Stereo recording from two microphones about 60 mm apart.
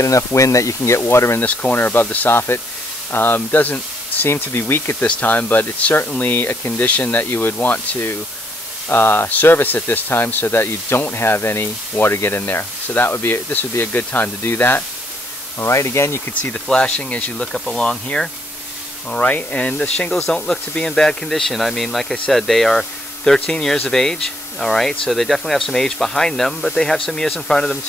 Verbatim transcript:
enough wind that you can get water in this corner above the soffit. Um, doesn't seem to be weak at this time, but it's certainly a condition that you would want to uh, service at this time so that you don't have any water get in there. So that would be this would be a good time to do that. All right, again, you can see the flashing as you look up along here. All right, and the shingles don't look to be in bad condition. I mean, like I said, they are thirteen years of age. All right, so they definitely have some age behind them, but they have some years in front of them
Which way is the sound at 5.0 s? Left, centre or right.
Left.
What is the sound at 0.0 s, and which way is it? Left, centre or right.
Speech, left.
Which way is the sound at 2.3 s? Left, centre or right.
Left.